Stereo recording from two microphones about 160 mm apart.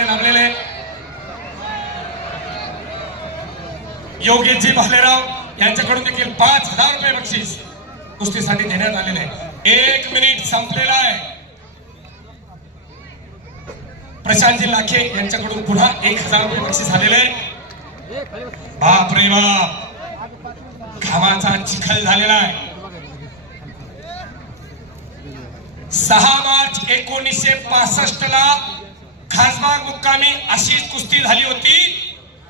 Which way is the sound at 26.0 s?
45° right (ahead or behind).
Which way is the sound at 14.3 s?
45° right (ahead or behind).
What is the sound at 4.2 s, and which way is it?
A man's voice, 45° right (ahead or behind).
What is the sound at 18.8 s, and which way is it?
A man's voice, 40° right (ahead or behind).